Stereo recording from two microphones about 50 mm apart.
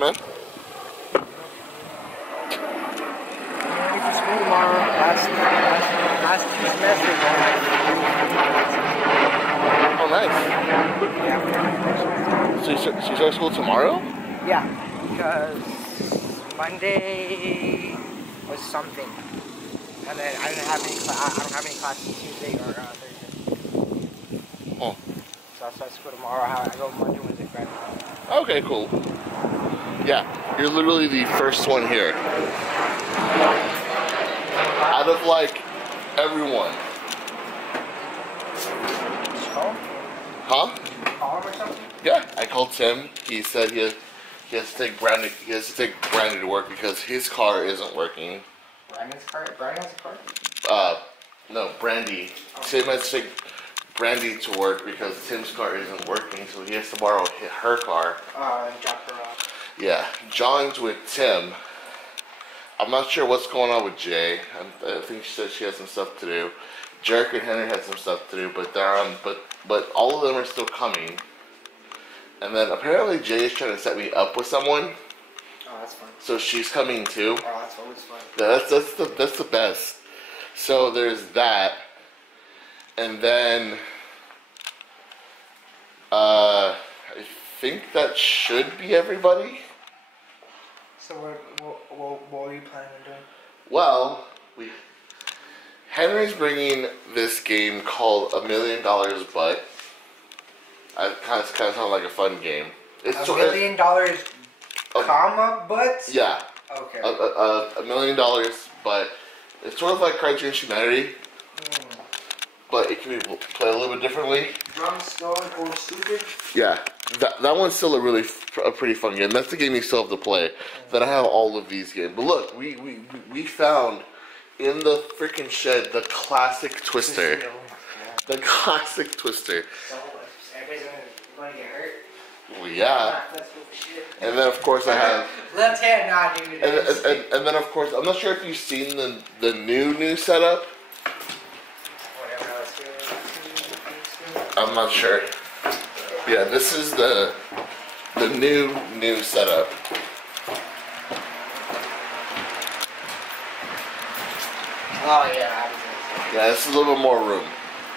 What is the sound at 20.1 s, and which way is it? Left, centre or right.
Speech, centre.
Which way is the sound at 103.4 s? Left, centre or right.
Left.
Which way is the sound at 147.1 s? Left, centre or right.
Centre.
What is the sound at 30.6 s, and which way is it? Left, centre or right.
Speech, right.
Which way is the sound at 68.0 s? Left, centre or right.
Centre.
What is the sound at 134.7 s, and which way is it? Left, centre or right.
Speech, right.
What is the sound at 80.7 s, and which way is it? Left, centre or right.
Speech, centre.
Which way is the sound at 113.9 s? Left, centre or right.
Centre.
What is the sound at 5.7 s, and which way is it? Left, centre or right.
Speech, left.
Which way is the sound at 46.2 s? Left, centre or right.
Centre.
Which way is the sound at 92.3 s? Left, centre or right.
Left.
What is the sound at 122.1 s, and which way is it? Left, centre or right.
Speech, left.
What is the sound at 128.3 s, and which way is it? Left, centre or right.
Speech, right.